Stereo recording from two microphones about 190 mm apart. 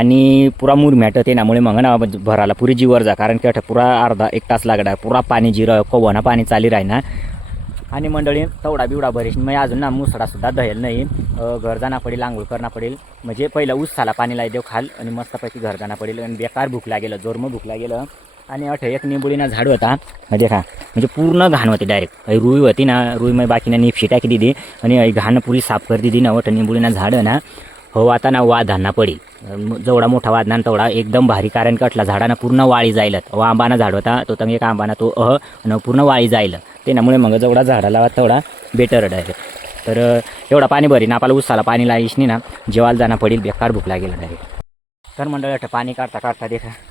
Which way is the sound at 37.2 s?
35° right (ahead or behind).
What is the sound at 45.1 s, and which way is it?
Speech, 5° left (ahead or behind).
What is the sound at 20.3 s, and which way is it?
Speech, 15° right (ahead or behind).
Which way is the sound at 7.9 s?
10° left (ahead or behind).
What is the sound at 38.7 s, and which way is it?
Speech, 5° right (ahead or behind).